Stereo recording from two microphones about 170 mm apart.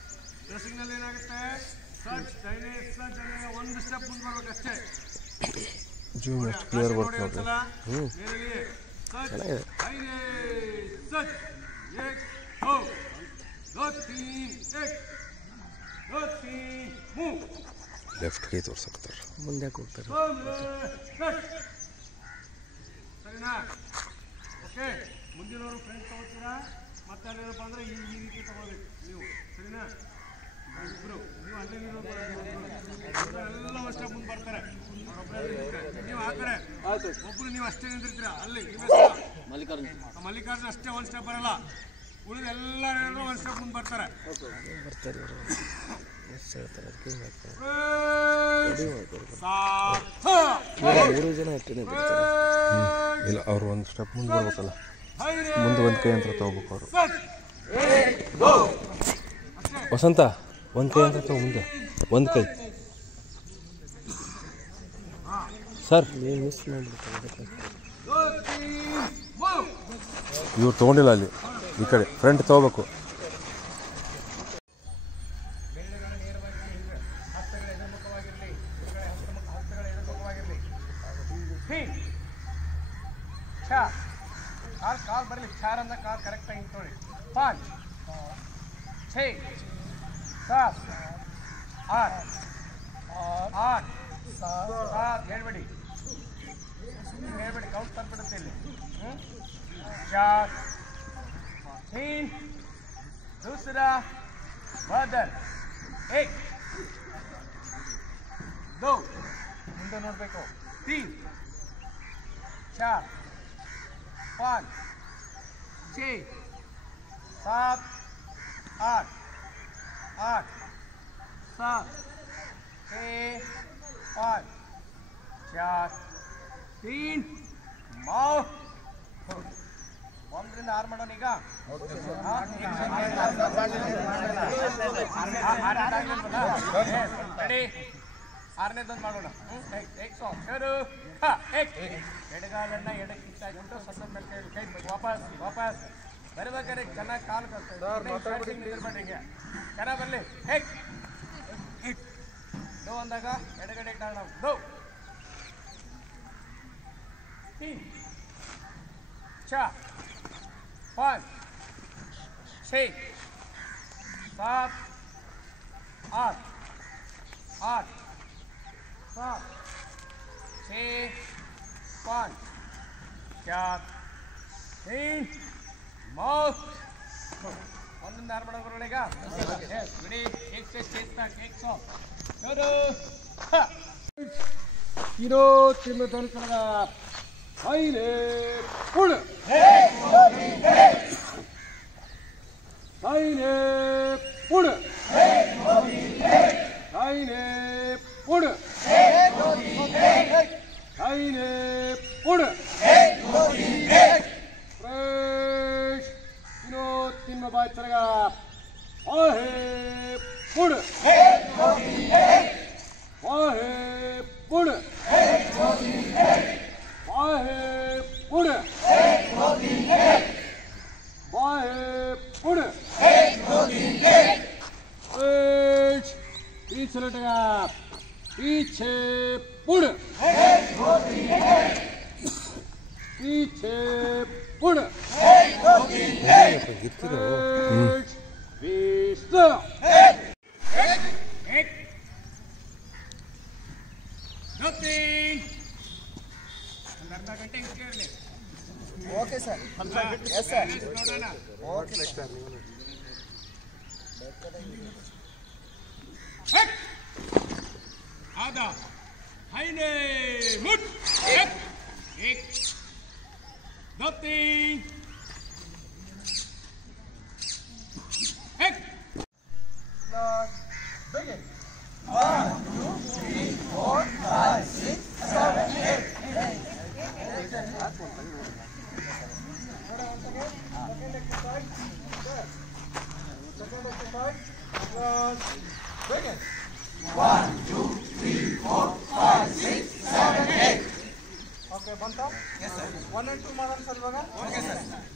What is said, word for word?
ಡ್ರೆಸ್ಸಿಂಗ್ನಲ್ಲಿ ಏನಾಗುತ್ತೆ such ಡೈನೇಸ್ such ಅಂದರೆ ಒಂದು ಸ್ಟೆಪ್ ಮುಂದೆ ಬರ್ಬೇಕು ಅಷ್ಟೇ. ಜೂಮ್ ಎಷ್ಟು ಕ್ಲಿಯರ್ ಬರ್ತದೆ ಹ್ಞೂ ಚೆನ್ನಾಗಿದೆ. ಡೈನೇಸ್ ಸಚ್ ಏಕ್ ದೋ ದೋ ತೀನ್ ಏಕ್ ದೋ ತೀನ್ ಮೂವ್ ಲೆಫ್ಟ್ ಕೈ ತೋರ್ಸಕ್ತಾರೆ ಮುಂದೆ ಹೋಗ್ತಾರೆ ಸರಿನಾ. ಓಕೆ ಮುಂದಿನವರು ಫ್ರೆಂಡ್ ತಗೋತೀರಾ ಮತ್ತೆ ಅಲ್ಲೇನಪ್ಪ ಅಂದರೆ ಈ ಈ ರೀತಿ ತಗೋಬೇಕು ನೀವು ಸರಿನಾ. ಇಬ್ಬರು ನೀವು ಅಲ್ಲೇ ಎಲ್ಲ ಅಷ್ಟೇ ಮುಂದೆ ಬರ್ತಾರೆ ನೀವು ಆ ಕಡೆ ಒಬ್ಬರು ನೀವು ಅಷ್ಟೇ ನಿಂತಿರ್ತೀರ ಅಲ್ಲಿ ಮಲ್ಲಿಕಾರ್ಜುನ ಮಲ್ಲಿಕಾರ್ಜುನ ಅಷ್ಟೇ ಒಂದು ಸ್ಟೆಪ್ ಬರಲ್ಲ ಉಳಿದ ಎಲ್ಲರೂ ಒಂದು ಸ್ಟೆಪ್ ಮುಂದೆ ಬರ್ತಾರೆ ಮೂರು ಜನ ಇಲ್ಲ ಅವ್ರು ಒಂದು ಸ್ಟೆಪ್ ಮುಂದೆ ಬರ್ಬೇಕಲ್ಲ ಮುಂದೆ ಒಂದು ಕೈ ಯಂತ್ರ ತಗೋಬೇಕು ಅವರು. ವಸಂತ ಒಂದು ಕೈ ಯಂತ್ರ ತಗೋ ಮುಂದೆ ಒಂದು ಕೈ ಸರ್ ನೀವು ಮಿಸ್ ಮಾಡಿಬಿಡ್ತಾರೆ ಇವ್ರು ತೊಗೊಂಡಿಲ್ಲ ಅಲ್ಲಿ ಈ ಕಡೆ ಫ್ರಂಟ್ ತಗೋಬೇಕು. ಕಾಲ್ ಕಾಲ್ ಬರಲಿ ಚಾರ್ ಅಂದ್ರೆ ಕಾಲ್ ಕರೆಕ್ಟಾಗಿ ನಿಂತ್ಕೊಳ್ಳಿ. ಪಾಂಚ್ ಛೇ ಸಾತ್ ಆठ ಆठ ಸಾತ್ ಹೇಳ್ಬೇಡಿ ಹೇಳ್ಬೇಡಿ ಕೌಂಟ್ ತರ್ಬಿಡುತ್ತೆ ಇಲ್ಲಿ. ಹ್ಞೂ ಚಾರ್ तीन दूसरा बदल एक दो ಮುಂದೆ ನೋಡಬೇಕು तीन चार पाँच छः सात आठ आठ सात छः पाँच चार तीन माओ ಒಂದರಿಂದ ಆರು ಮಾಡೋಣ ಈಗ. ಆರನೇದೊಂದು ಮಾಡೋಣ. ಎಡಗಾಲನ್ನ ಎಡಕ್ಕೆ ಇಟ್ಟಾಗಿಟ್ಟು ಸ್ವಲ್ಪ ಮೇಲೆ ಕೈ ವಾಪಸ್ ವಾಪಸ್ ಬರ್ಬೇಕಾದ್ರೆ ಚೆನ್ನಾಗಿ ಕಾಲು ಕಲ್ಸ್ಬಿಡ್ರಿ ಹಿಂಗೆ ಚೆನ್ನಾಗಿ ಬರಲಿ. ಹೇಗ್ ದೋ ಅಂದಾಗ ಎಡಗಡೆ ಇಟ್ಟಾಗ ನಾವು ದೋ ತೀನ್ चार पाँच छः सात आठ आठ सात छः पाँच चार तीन मौत ಒಂದೊಂದು ಆರು ಮಾಡೋದು ಬರೋಣ ಈಗ. ಬಿಡಿ एक से छः तक एक सौ तीनों तीनों दल कर आइले पुण आइले पुण आइले पुण आइले पुण फ्रेश तीनों तीन में बात चलेगा आहे पुण आहे पुण वाहे पुण वाहे पुण पीछे लटेगा पीछे पुण पीछे पुण okay sir yes sir okay sir आधा हाइने मुट एक एक दो तीन एक begin one two three four five six seven eight second exercise second exercise begin one two three four five six seven eight okay banta yes sir one and two ಮಾಡೋಣ sir ಇವಾಗ okay sir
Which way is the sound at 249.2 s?
5° left (ahead or behind).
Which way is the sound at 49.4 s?
5° right (ahead or behind).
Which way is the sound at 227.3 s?
20° right (ahead or behind).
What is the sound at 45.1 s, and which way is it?
Speech, 30° right (ahead or behind).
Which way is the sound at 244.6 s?
65° right (ahead or behind).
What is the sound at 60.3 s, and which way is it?
A man's voice, 20° left (ahead or behind).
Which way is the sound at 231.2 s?
25° left (ahead or behind).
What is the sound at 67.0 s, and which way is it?
Speech, 5° right (ahead or behind).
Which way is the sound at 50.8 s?
20° left (ahead or behind).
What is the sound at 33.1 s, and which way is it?
Speech, 10° right (ahead or behind).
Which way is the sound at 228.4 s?
30° right (ahead or behind).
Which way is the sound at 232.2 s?
30° right (ahead or behind).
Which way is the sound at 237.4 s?
20° right (ahead or behind).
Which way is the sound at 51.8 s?
10° right (ahead or behind).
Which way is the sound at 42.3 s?
10° right (ahead or behind).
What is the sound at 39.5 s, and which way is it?
Speech, 35° left (ahead or behind).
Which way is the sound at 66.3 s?
70° right (ahead or behind).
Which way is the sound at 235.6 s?
15° left (ahead or behind).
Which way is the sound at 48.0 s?
5° left (ahead or behind).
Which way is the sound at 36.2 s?
Centre (ahead or behind).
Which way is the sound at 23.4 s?
10° right (ahead or behind).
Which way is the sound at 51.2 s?
40° right (ahead or behind).